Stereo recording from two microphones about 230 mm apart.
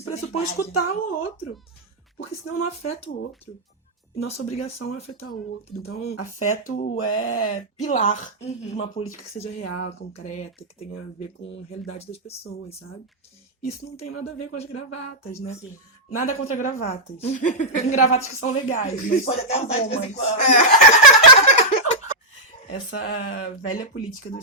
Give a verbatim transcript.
pressupõe escutar o outro, porque senão não afeta o outro. Nossa obrigação é afetar o outro. Então, afeto é pilar uhum. de uma política que seja real, concreta, que tenha a ver com a realidade das pessoas, sabe? Isso não tem nada a ver com as gravatas, né? Sim. Nada contra gravatas. Tem gravatas que são legais. Mas pode até usar de vez em quando. Essa velha política do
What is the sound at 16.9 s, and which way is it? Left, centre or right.
Music, left.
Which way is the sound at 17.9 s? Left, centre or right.
Left.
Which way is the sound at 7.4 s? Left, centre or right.
Left.